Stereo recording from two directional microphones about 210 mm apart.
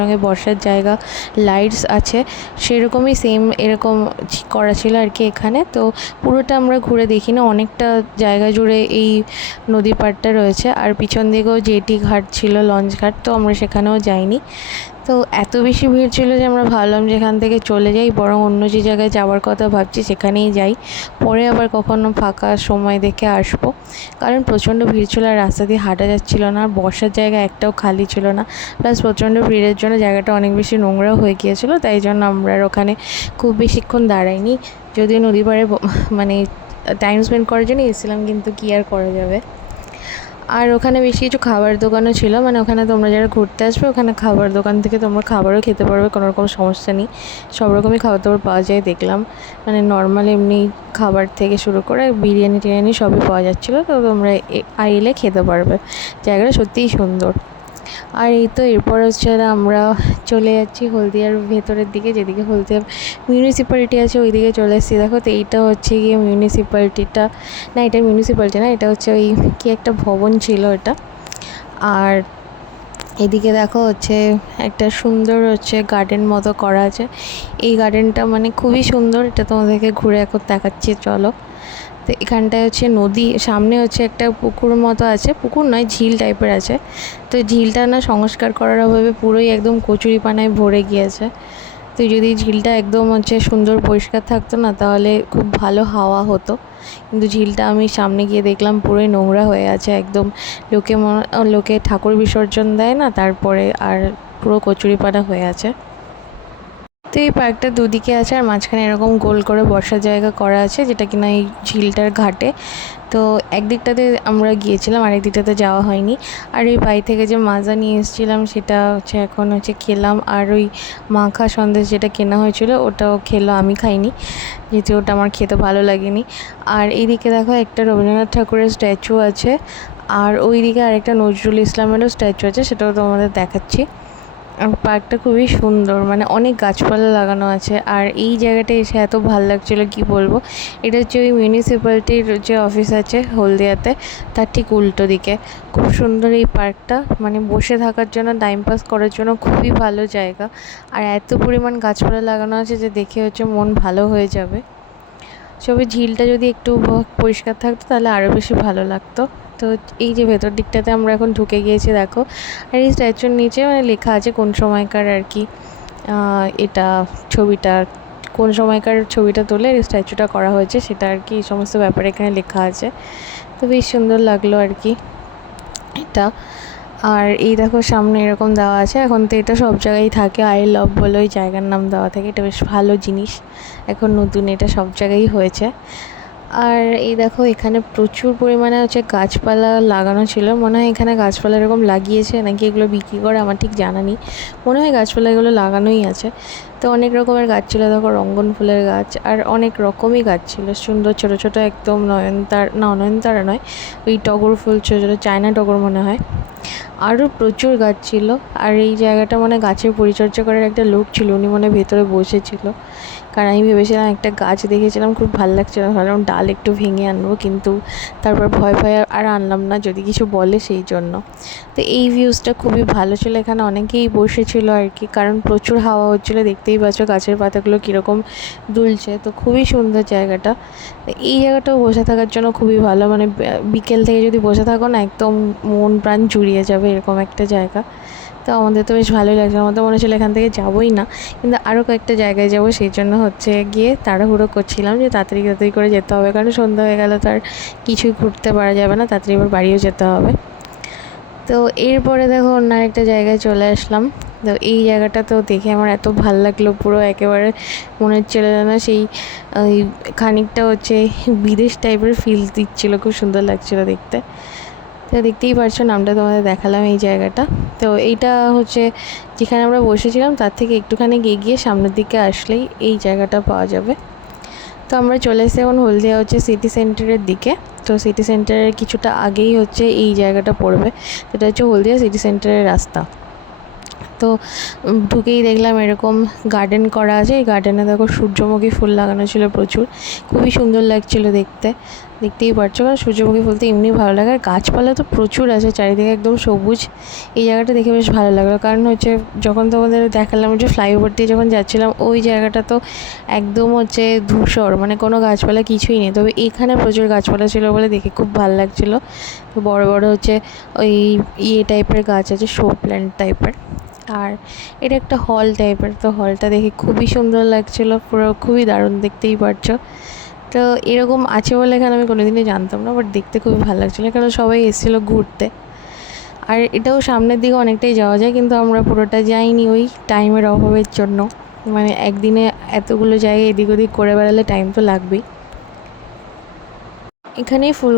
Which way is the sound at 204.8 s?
50° left (ahead or behind).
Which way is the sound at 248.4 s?
50° left (ahead or behind).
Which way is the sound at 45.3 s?
50° left (ahead or behind).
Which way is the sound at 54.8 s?
55° left (ahead or behind).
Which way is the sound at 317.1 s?
50° left (ahead or behind).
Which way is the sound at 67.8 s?
55° left (ahead or behind).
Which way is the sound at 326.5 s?
55° left (ahead or behind).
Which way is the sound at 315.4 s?
50° left (ahead or behind).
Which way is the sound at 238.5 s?
50° left (ahead or behind).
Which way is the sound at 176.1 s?
50° left (ahead or behind).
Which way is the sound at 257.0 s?
55° left (ahead or behind).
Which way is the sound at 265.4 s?
55° left (ahead or behind).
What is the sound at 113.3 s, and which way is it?
A woman's voice, 55° left (ahead or behind).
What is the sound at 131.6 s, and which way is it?
A woman's voice, 55° left (ahead or behind).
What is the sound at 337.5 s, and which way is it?
Speech, 50° left (ahead or behind).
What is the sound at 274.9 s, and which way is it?
Speech, 55° left (ahead or behind).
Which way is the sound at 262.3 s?
50° left (ahead or behind).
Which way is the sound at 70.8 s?
50° left (ahead or behind).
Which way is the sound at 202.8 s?
55° left (ahead or behind).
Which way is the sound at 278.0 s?
50° left (ahead or behind).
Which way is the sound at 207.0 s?
50° left (ahead or behind).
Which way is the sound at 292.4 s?
55° left (ahead or behind).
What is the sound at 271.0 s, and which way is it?
Speech, 50° left (ahead or behind).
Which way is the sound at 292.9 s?
55° left (ahead or behind).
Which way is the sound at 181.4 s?
55° left (ahead or behind).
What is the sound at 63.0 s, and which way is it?
Speech, 50° left (ahead or behind).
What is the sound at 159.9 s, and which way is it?
Speech, 55° left (ahead or behind).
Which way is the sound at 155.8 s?
50° left (ahead or behind).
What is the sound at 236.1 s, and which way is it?
Speech, 50° left (ahead or behind).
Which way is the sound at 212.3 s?
45° left (ahead or behind).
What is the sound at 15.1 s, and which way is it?
Speech, 50° left (ahead or behind).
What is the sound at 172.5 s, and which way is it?
Speech, 55° left (ahead or behind).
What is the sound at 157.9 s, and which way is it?
Speech, 55° left (ahead or behind).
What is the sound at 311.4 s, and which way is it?
Speech, 55° left (ahead or behind).